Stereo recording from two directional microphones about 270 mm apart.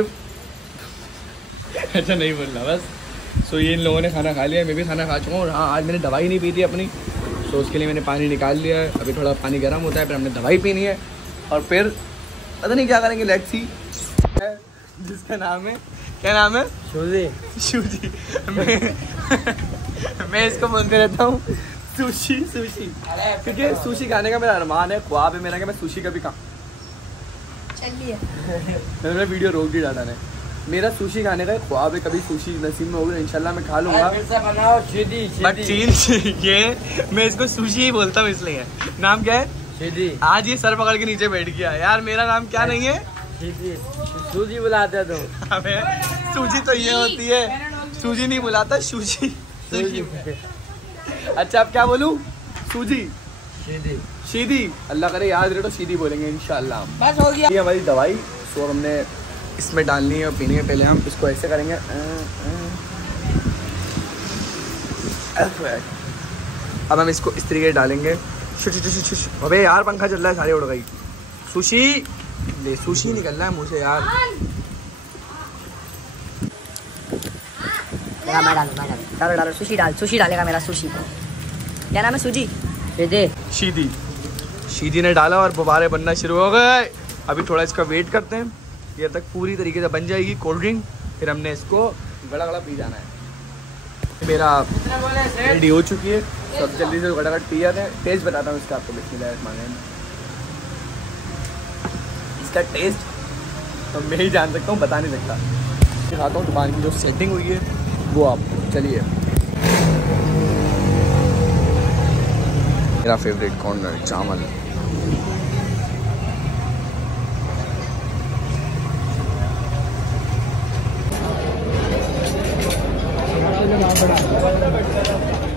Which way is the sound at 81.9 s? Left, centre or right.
Centre.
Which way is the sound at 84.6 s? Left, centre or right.
Centre.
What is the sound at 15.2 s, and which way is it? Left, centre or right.
Speech, centre.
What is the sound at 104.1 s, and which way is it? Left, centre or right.
Speech, centre.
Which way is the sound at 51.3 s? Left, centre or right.
Centre.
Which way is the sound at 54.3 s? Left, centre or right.
Centre.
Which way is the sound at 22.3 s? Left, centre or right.
Centre.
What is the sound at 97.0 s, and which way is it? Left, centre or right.
Speech, centre.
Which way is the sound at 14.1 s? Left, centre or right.
Centre.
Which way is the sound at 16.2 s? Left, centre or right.
Centre.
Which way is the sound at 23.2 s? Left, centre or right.
Centre.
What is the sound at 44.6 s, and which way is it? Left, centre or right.
A man's voice, centre.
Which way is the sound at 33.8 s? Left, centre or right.
Right.